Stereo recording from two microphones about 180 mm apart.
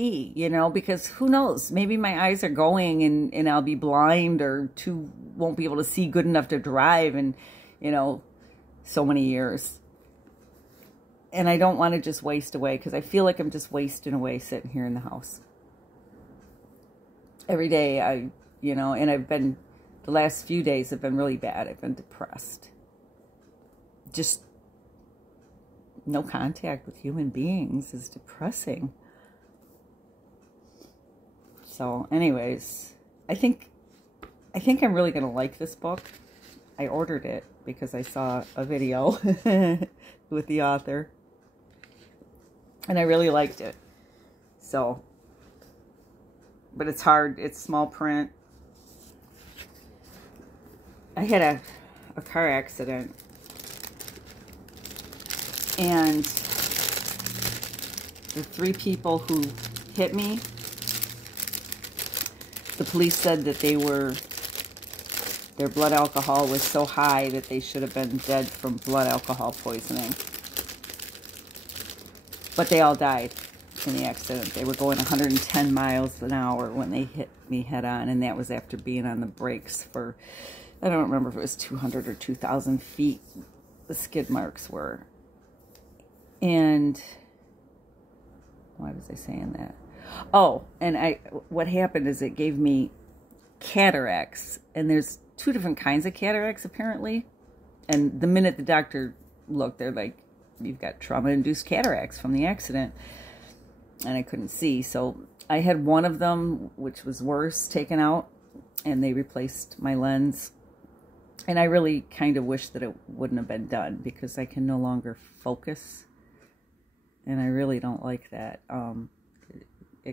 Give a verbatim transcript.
you know, because who knows, maybe my eyes are going and, and I'll be blind or too, won't be able to see good enough to drive in, you know, so many years. And I don't want to just waste away, because I feel like I'm just wasting away sitting here in the house. Every day I, you know, and I've been, the last few days have been really bad. I've been depressed. Just no contact with human beings is depressing. So anyways, I think, I think I'm really going to like this book. I ordered it because I saw a video with the author. And I really liked it. So, but it's hard. It's small print. I had a, a car accident. And the three people who hit me, the police said that they were, their blood alcohol was so high that they should have been dead from blood alcohol poisoning. But they all died in the accident. They were going one hundred ten miles an hour when they hit me head on, and that was after being on the brakes for, I don't remember if it was two hundred or two thousand feet, the skid marks were. And why was I saying that? Oh, and I, what happened is it gave me cataracts, and there's two different kinds of cataracts apparently. And the minute the doctor looked, they're like, you've got trauma-induced cataracts from the accident. And I couldn't see. So I had one of them, which was worse, taken out, and they replaced my lens. And I really kind of wish that it wouldn't have been done, because I can no longer focus. And I really don't like that. Um,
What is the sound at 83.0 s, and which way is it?
Speech, 35° right (ahead or behind).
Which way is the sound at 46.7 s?
15° left (ahead or behind).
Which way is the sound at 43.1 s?
10° left (ahead or behind).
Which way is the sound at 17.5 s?
15° left (ahead or behind).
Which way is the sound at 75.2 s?
30° left (ahead or behind).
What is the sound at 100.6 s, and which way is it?
Speech, 15° left (ahead or behind).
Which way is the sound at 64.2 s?
30° left (ahead or behind).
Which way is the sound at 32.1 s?
15° left (ahead or behind).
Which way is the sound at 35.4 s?
15° left (ahead or behind).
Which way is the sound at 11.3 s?
15° left (ahead or behind).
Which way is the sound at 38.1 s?
10° left (ahead or behind).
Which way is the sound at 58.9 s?
30° right (ahead or behind).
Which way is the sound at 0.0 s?
10° left (ahead or behind).